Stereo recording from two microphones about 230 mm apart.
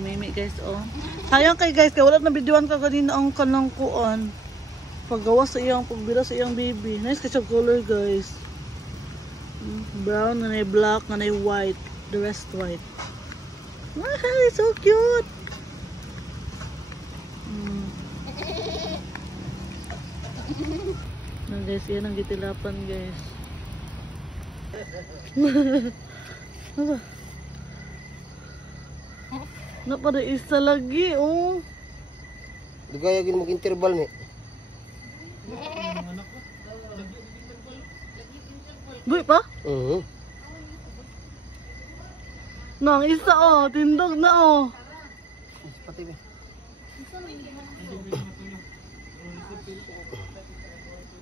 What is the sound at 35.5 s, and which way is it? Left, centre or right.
Bleat, centre.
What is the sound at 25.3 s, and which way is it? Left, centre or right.
Speech, centre.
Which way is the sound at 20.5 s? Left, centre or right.
Centre.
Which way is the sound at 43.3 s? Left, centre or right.
Right.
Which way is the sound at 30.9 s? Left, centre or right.
Right.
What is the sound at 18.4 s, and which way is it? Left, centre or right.
Goat, centre.